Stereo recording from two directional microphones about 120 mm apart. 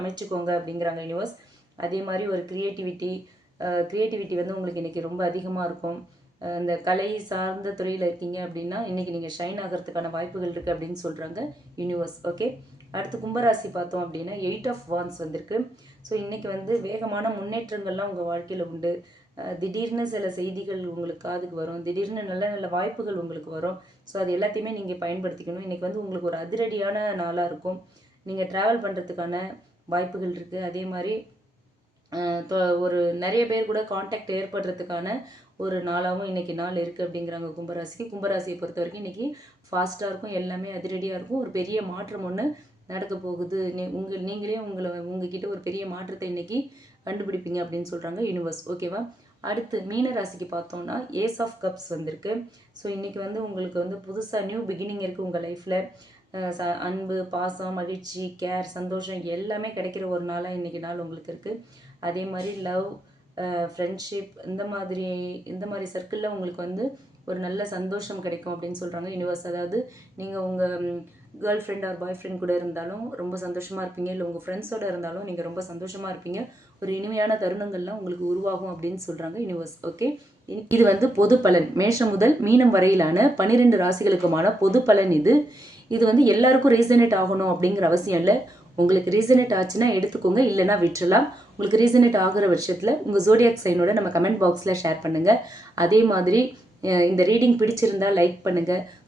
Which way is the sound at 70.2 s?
15° right (ahead or behind).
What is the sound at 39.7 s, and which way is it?
Speech, 30° right (ahead or behind).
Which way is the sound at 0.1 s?
35° right (ahead or behind).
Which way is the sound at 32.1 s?
30° right (ahead or behind).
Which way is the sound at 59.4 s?
35° right (ahead or behind).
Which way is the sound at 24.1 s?
30° right (ahead or behind).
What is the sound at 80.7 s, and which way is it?
Speech, 25° right (ahead or behind).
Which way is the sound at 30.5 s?
30° right (ahead or behind).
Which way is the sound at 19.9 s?
35° right (ahead or behind).